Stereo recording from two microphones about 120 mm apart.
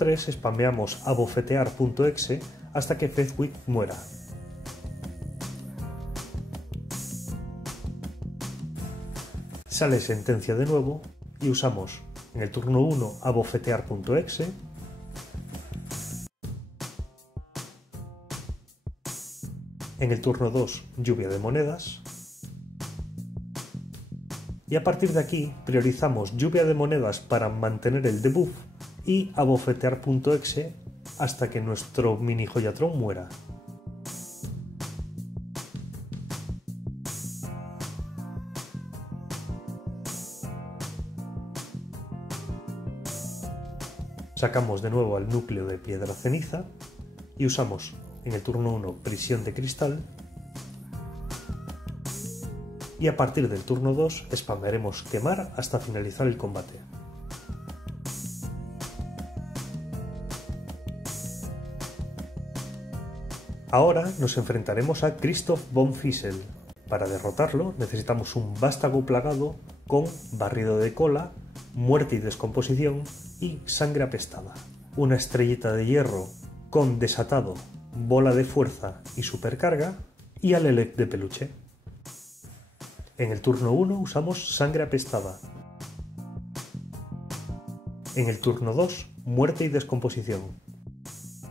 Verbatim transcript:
tres. Spameamos abofetear.exe hasta que Fezwick muera. Sale sentencia de nuevo y usamos en el turno uno abofetear.exe, en el turno dos lluvia de monedas, y a partir de aquí priorizamos lluvia de monedas para mantener el debuff y abofetear.exe hasta que nuestro mini Joyatron muera. Sacamos de nuevo al núcleo de piedra ceniza y usamos en el turno uno prisión de cristal, y a partir del turno dos spamearemos quemar hasta finalizar el combate. Ahora nos enfrentaremos a Christoph von Fiesel. Para derrotarlo necesitamos un vástago plagado con barrido de cola, muerte y descomposición y sangre apestada. Una estrellita de hierro con desatado, bola de fuerza y supercarga, y al Elec de peluche. En el turno uno usamos sangre apestada. En el turno dos, muerte y descomposición.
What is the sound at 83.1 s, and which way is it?
Speech, 25° left (ahead or behind).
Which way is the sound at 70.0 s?
Centre (ahead or behind).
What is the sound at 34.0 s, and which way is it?
Music, centre (ahead or behind).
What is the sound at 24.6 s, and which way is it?
Speech, 25° left (ahead or behind).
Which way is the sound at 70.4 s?
20° left (ahead or behind).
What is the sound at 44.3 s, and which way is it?
Music, 25° left (ahead or behind).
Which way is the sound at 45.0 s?
25° left (ahead or behind).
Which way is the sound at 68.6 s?
25° left (ahead or behind).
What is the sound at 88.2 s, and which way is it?
Speech, 25° left (ahead or behind).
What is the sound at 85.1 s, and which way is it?
Speech, centre (ahead or behind).